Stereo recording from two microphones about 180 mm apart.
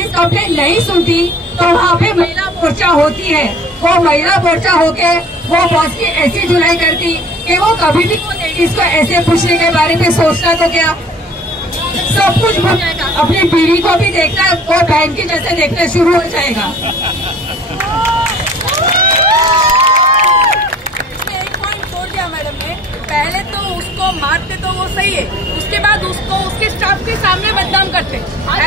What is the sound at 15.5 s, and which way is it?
A woman's voice, 5° left (ahead or behind).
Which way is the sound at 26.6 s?
10° right (ahead or behind).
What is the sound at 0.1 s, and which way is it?
A woman's voice, 10° left (ahead or behind).